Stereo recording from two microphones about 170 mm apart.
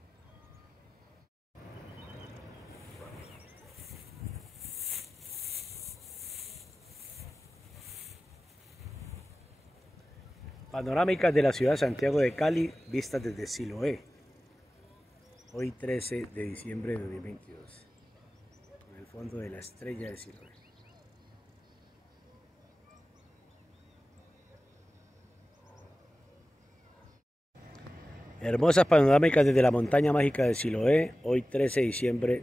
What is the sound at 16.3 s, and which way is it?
Speech, 10° left (ahead or behind).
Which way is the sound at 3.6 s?
Centre (ahead or behind).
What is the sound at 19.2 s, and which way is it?
Speech, 10° left (ahead or behind).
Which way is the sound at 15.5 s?
15° left (ahead or behind).